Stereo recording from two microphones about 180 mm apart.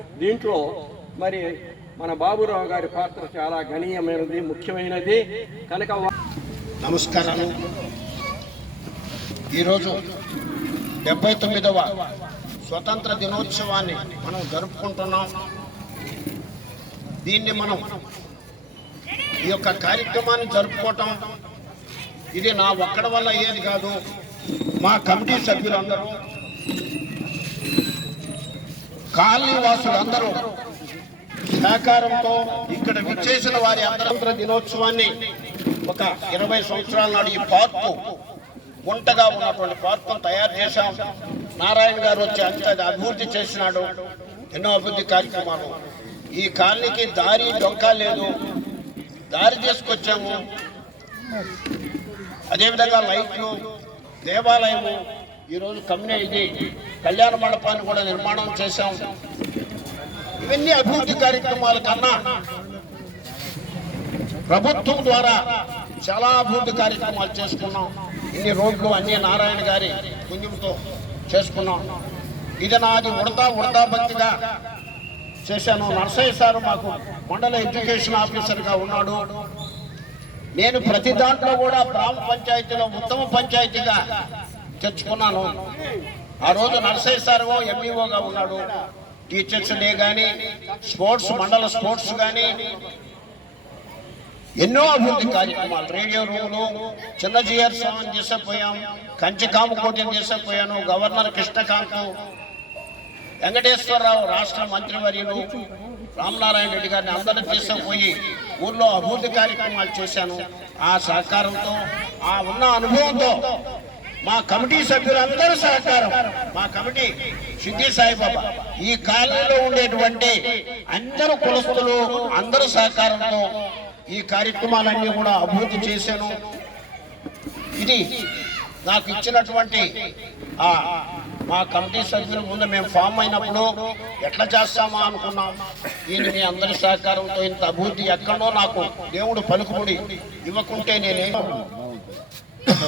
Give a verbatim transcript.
దీంట్లో మరి మన బాబురావు గారి పాత్ర చాలా గణనీయమైనది, ముఖ్యమైనది కనుక. నమస్కారాలు. ఈరోజు డెబ్బై తొమ్మిదవ స్వతంత్ర దినోత్సవాన్ని మనం జరుపుకుంటున్నాం. దీన్ని మనం ఈ యొక్క కార్యక్రమాన్ని జరుపుకోవటం ఇది నా ఒక్కడి వల్ల అయ్యేది కాదు. మా కమిటీ సభ్యులందరూ, కాలనీ వాసులందరూ సహకారంతో ఇక్కడ విచ్చేసిన వారి స్వతంత్ర దినోత్సవాన్ని ఒక ఇరవై సంవత్సరాల నాడు ఈ పార్కు గుంటగా ఉన్నటువంటి పార్కును తయారు చేశాం. నారాయణ గారు వచ్చి అంత అభివృద్ధి చేసినాడు, ఎన్నో అభివృద్ధి కార్యక్రమాలు. ఈ కాలనీకి దారి డొంకా లేదు, దారి చేసుకొచ్చాము. అదేవిధంగా లైట్లు, దేవాలయము, ఈరోజు కమ్యూని ఇది కళ్యాణ మండపాన్ని కూడా నిర్మాణం చేశాం. ఇవన్నీ అభివృద్ధి కార్యక్రమాల కన్నా ప్రభుత్వం ద్వారా చాలా అభివృద్ధి కార్యక్రమాలు చేసుకున్నాం. ఇన్ని రోడ్లు అన్ని నారాయణ గారి పుణ్యంతో చేసుకున్నాం. ఇది నాది ఉడతా ఉడతా భక్తిగా చేశాను. నర్సయ్య సార్ మాకు మండల ఎడ్యుకేషన్ ఆఫీసర్గా ఉన్నాడు. నేను ప్రతి దాంట్లో కూడా గ్రామ పంచాయతీలో ఉత్తమ పంచాయతీగా తెచ్చుకున్నాను. ఆ రోజు నర్సయ్య సార్ ఎంఈఓగా ఉన్నాడు. టీచర్స్ డే కానీ, స్పోర్ట్స్ మండల స్పోర్ట్స్ కానీ, ఎన్నో అభివృద్ధి కార్యక్రమాలు, రేడియో రూములు, చిన్న జిఆర్ స్వామిని తీసుకుపోయాం, కంచి కామకోటిని తీసుకుపోయాను, గవర్నర్ కృష్ణకాంత్, వెంకటేశ్వరరావు రాష్ట్ర మంత్రివర్యులు, రామనారాయణ రెడ్డి గారిని అందరినీ తీసుకుపోయి ఊళ్ళో అభివృద్ధి కార్యక్రమాలు చేశాను. ఆ సహకారంతో, ఆ ఉన్న అనుభవంతో మా కమిటీ సభ్యులందరూ సహకారం, మా కమిటీ సిద్ధి సాయిబాబా, ఈ కాలనీలో ఉండేటువంటి అందరూ కులస్తులు అందరూ సహకారంతో ఈ కార్యక్రమాలన్నీ కూడా అభివృద్ధి చేశాను. ఇది నాకు ఇచ్చినటువంటి ఆ మా కమిటీ సభ్యుల ముందు మేము ఫామ్ అయినప్పుడు ఎట్లా చేస్తామా అనుకున్నాం. దీన్ని మీ అందరి సహకారంతో ఇంత అభివృద్ధి ఎక్కడో నాకు దేవుడు పలుకుబడి ఇవ్వకుంటే నేనే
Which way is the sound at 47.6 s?
40° left (ahead or behind).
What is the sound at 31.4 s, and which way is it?
Boat, 45° left (ahead or behind).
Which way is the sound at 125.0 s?
30° left (ahead or behind).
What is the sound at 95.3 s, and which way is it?
A man's voice, 35° left (ahead or behind).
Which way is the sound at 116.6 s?
40° left (ahead or behind).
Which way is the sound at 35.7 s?
45° left (ahead or behind).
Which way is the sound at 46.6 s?
35° left (ahead or behind).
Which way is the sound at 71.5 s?
35° left (ahead or behind).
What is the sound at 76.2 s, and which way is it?
A man's voice, 40° left (ahead or behind).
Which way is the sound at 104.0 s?
30° left (ahead or behind).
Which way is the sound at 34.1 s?
45° left (ahead or behind).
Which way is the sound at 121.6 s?
35° left (ahead or behind).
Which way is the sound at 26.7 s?
30° left (ahead or behind).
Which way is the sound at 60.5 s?
35° left (ahead or behind).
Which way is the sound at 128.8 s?
30° left (ahead or behind).